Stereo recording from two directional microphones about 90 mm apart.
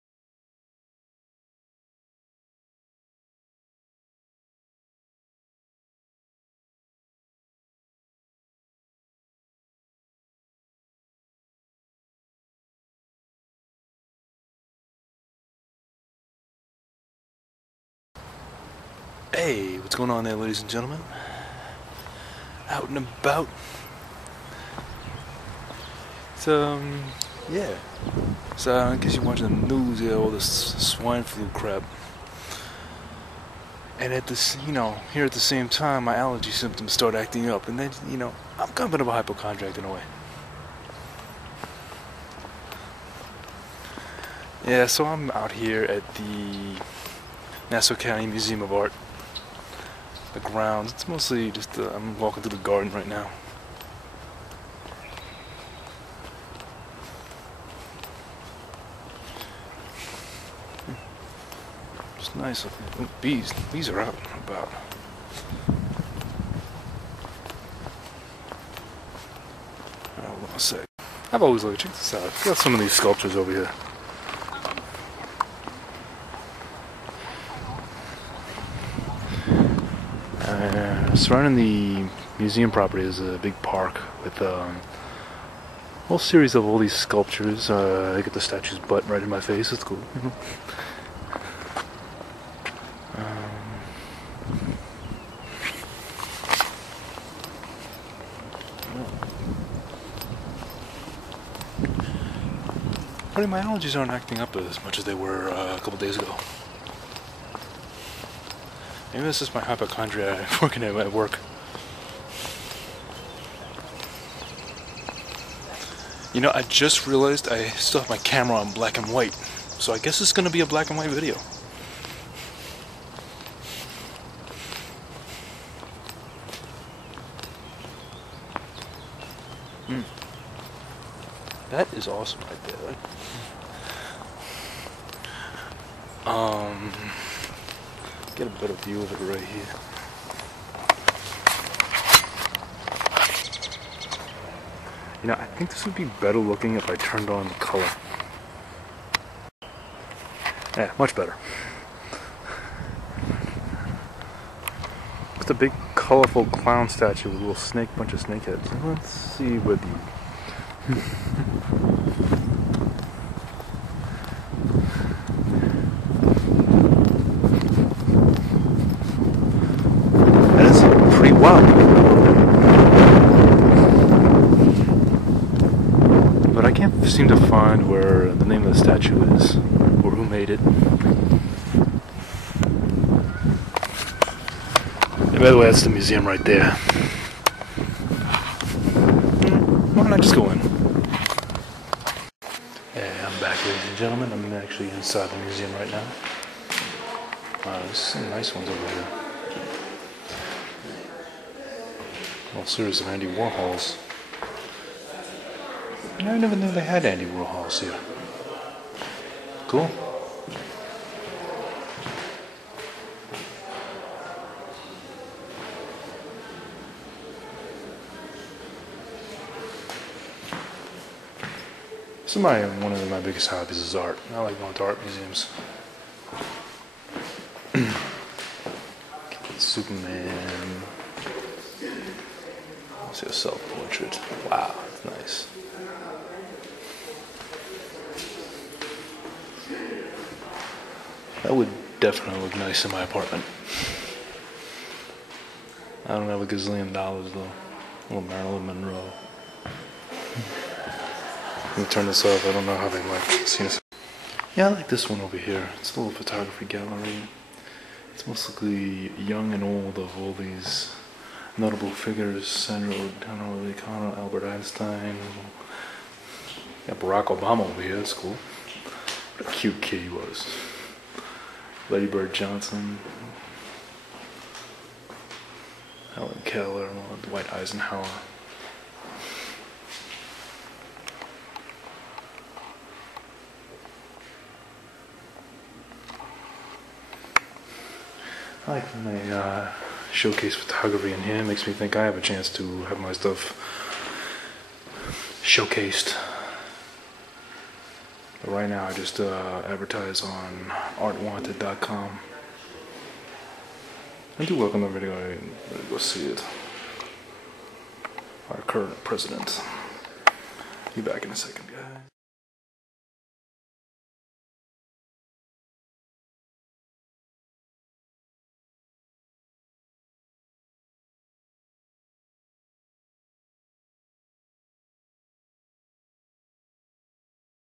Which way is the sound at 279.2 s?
Centre (ahead or behind).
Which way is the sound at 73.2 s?
Centre (ahead or behind).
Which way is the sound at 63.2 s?
Centre (ahead or behind).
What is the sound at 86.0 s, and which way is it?
Speech, centre (ahead or behind).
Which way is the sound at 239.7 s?
Centre (ahead or behind).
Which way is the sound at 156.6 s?
15° left (ahead or behind).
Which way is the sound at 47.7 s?
Centre (ahead or behind).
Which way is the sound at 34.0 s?
Centre (ahead or behind).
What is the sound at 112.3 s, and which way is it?
Snort, centre (ahead or behind).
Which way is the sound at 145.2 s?
5° left (ahead or behind).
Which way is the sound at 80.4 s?
Centre (ahead or behind).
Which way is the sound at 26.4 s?
Centre (ahead or behind).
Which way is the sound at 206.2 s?
10° right (ahead or behind).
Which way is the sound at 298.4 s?
5° right (ahead or behind).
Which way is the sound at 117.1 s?
Centre (ahead or behind).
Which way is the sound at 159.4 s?
25° left (ahead or behind).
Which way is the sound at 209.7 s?
5° left (ahead or behind).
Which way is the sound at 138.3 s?
10° right (ahead or behind).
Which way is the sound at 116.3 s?
Centre (ahead or behind).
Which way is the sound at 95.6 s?
Centre (ahead or behind).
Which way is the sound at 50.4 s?
Centre (ahead or behind).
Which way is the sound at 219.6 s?
Centre (ahead or behind).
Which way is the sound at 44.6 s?
Centre (ahead or behind).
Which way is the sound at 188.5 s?
Centre (ahead or behind).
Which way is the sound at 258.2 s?
Centre (ahead or behind).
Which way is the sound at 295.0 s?
10° right (ahead or behind).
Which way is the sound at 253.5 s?
10° left (ahead or behind).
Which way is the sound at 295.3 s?
5° right (ahead or behind).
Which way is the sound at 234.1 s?
Centre (ahead or behind).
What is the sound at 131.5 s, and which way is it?
Speech, centre (ahead or behind).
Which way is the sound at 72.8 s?
25° right (ahead or behind).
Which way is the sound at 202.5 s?
Centre (ahead or behind).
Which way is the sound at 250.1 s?
Centre (ahead or behind).